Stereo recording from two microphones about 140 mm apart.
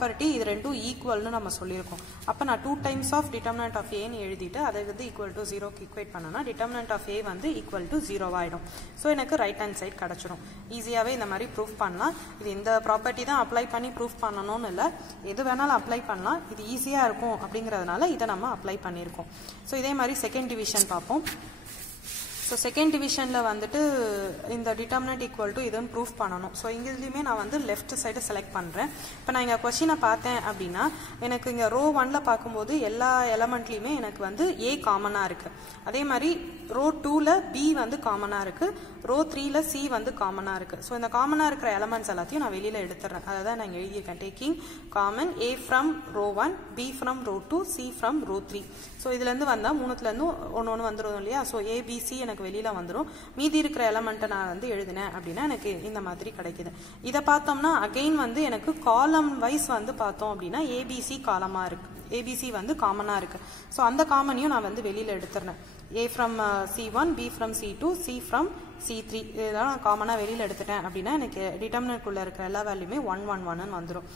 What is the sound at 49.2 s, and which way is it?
A woman's voice, centre (ahead or behind).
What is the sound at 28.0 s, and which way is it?
A woman's voice, centre (ahead or behind).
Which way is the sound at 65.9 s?
Centre (ahead or behind).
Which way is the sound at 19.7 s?
Centre (ahead or behind).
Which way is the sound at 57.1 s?
Centre (ahead or behind).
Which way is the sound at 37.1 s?
Centre (ahead or behind).